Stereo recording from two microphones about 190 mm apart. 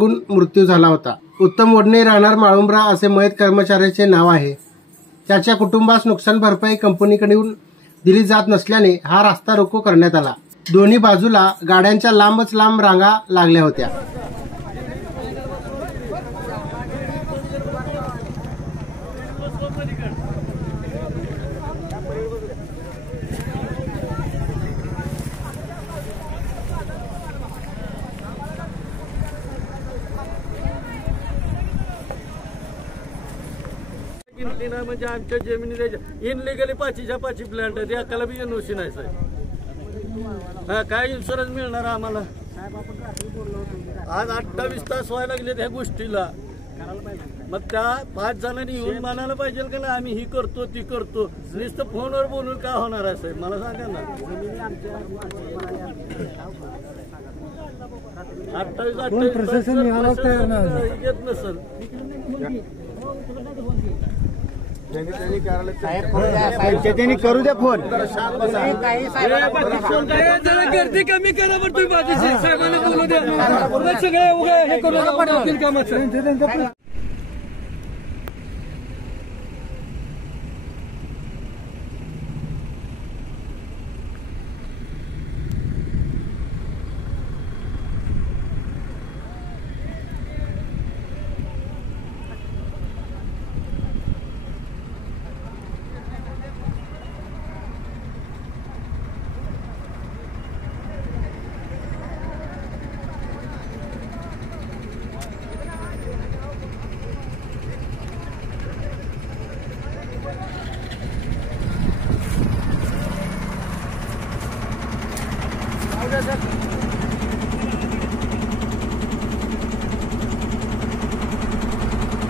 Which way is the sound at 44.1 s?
5° left (ahead or behind).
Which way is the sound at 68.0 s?
10° right (ahead or behind).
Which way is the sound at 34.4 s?
Centre (ahead or behind).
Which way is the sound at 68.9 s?
25° right (ahead or behind).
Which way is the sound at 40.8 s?
Centre (ahead or behind).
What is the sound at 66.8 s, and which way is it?
Speech, 5° left (ahead or behind).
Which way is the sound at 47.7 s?
5° right (ahead or behind).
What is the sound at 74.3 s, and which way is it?
A man's voice, 30° left (ahead or behind).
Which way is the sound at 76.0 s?
55° left (ahead or behind).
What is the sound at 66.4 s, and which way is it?
Speech, 20° right (ahead or behind).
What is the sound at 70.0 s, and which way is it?
A man's voice, 60° left (ahead or behind).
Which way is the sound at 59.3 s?
40° left (ahead or behind).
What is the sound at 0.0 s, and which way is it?
Speech, 5° left (ahead or behind).